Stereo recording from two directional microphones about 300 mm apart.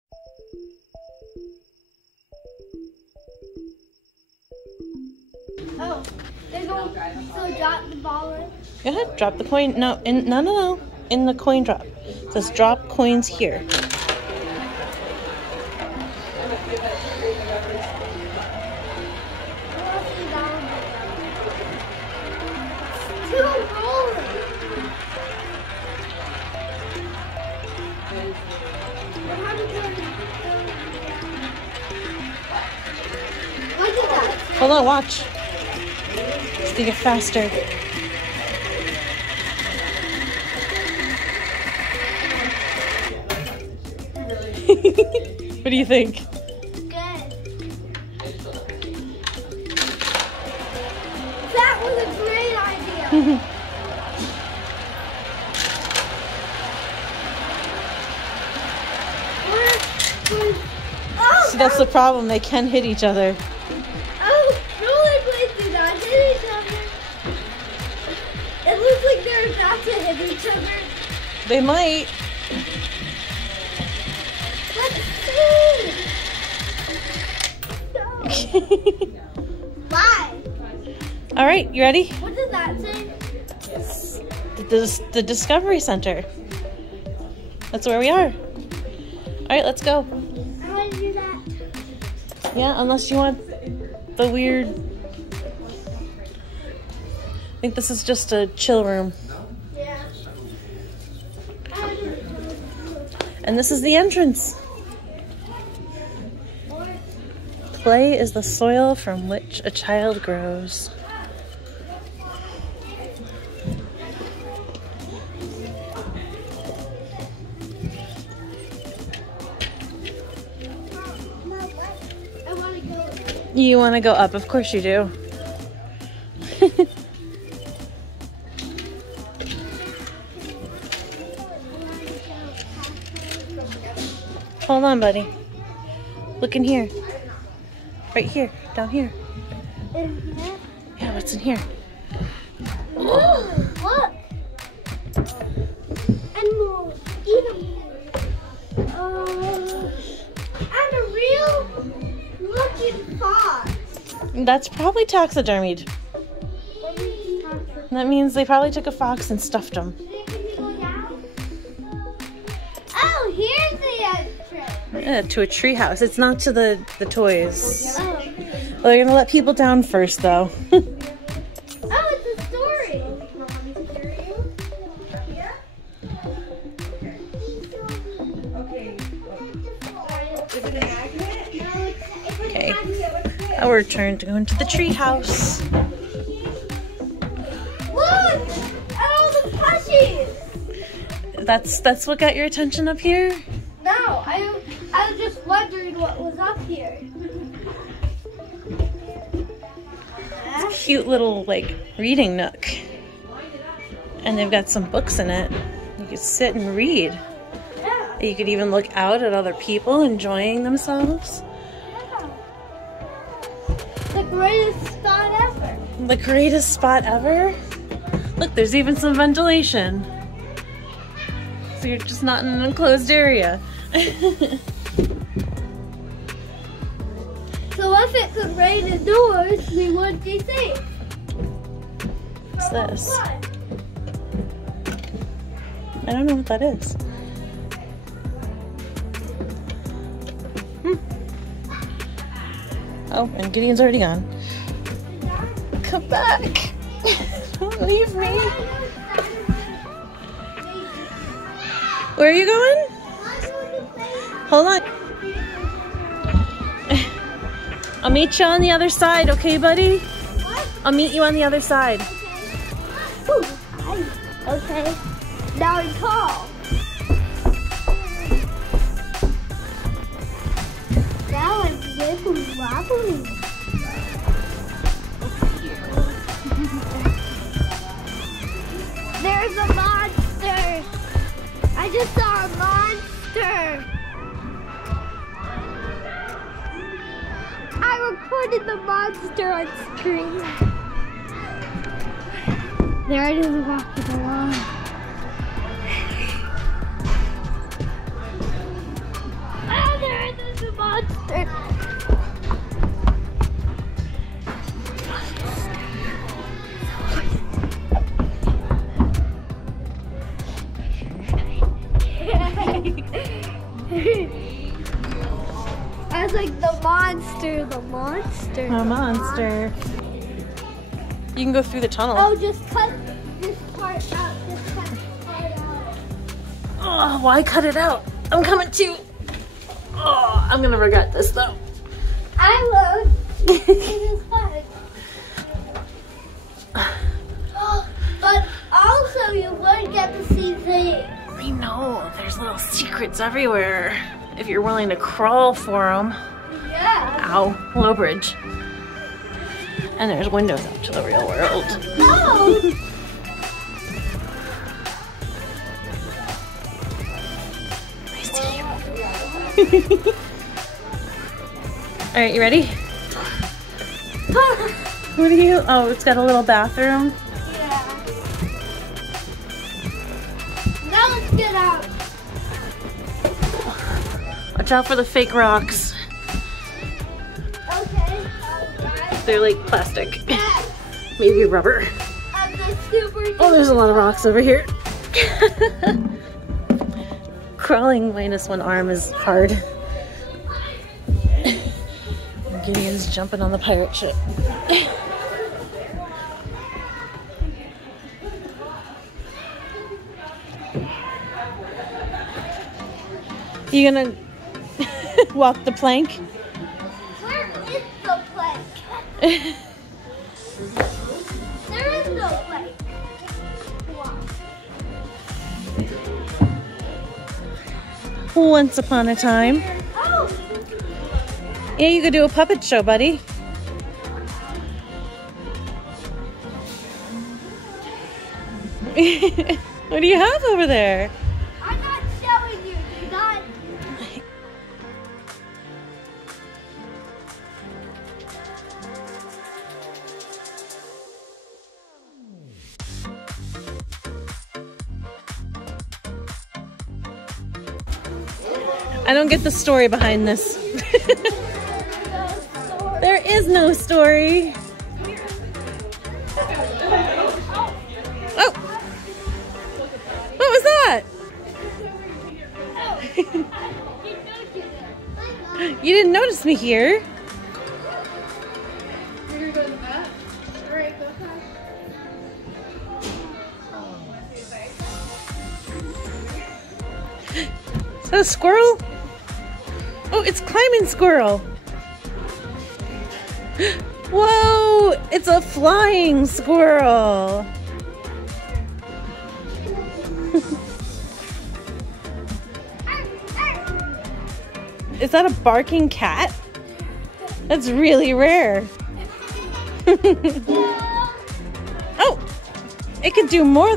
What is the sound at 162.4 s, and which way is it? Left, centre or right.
Music, centre.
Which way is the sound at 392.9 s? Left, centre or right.
Centre.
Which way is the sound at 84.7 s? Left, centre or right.
Centre.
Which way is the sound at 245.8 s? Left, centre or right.
Centre.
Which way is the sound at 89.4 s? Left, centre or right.
Centre.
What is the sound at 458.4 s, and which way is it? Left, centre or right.
Music, centre.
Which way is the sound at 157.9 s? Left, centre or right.
Centre.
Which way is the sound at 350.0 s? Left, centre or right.
Centre.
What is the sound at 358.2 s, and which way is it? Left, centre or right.
Music, centre.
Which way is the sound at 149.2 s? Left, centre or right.
Centre.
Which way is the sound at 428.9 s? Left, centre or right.
Centre.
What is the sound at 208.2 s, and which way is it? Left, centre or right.
Speech, centre.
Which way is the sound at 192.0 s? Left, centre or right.
Centre.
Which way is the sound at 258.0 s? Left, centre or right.
Centre.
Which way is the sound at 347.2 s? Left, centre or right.
Centre.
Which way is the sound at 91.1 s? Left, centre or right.
Left.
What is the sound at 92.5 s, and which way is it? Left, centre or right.
A woman's voice, centre.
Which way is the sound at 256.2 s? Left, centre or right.
Centre.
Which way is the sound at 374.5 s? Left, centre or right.
Centre.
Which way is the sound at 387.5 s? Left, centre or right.
Centre.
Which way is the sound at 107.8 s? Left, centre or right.
Centre.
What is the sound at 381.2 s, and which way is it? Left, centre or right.
Speech, centre.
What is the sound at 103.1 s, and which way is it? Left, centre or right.
A woman's voice, centre.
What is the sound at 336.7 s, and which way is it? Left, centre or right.
Dog, centre.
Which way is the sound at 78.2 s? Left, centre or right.
Centre.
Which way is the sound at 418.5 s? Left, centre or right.
Centre.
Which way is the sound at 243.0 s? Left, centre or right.
Centre.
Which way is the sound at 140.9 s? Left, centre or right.
Centre.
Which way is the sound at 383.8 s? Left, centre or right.
Centre.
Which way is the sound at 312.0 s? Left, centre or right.
Centre.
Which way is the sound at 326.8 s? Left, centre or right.
Centre.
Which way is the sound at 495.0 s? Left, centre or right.
Centre.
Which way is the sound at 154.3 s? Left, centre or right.
Centre.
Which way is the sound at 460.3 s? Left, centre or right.
Centre.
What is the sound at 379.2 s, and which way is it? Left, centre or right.
Speech, centre.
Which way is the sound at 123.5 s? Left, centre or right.
Centre.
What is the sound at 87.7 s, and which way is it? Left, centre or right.
A woman's voice, centre.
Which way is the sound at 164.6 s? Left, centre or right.
Centre.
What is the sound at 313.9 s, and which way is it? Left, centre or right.
Speech, centre.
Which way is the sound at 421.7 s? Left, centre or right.
Centre.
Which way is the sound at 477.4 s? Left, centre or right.
Centre.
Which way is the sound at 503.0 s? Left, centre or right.
Centre.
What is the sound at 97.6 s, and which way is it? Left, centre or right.
A woman's voice, centre.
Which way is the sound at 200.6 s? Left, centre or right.
Centre.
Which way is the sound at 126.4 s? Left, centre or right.
Centre.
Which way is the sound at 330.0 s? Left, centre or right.
Centre.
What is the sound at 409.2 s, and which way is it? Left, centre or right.
A woman's voice, centre.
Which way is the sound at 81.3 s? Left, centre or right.
Centre.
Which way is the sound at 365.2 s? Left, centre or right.
Centre.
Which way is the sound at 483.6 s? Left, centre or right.
Centre.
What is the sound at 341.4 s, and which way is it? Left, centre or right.
Speech, centre.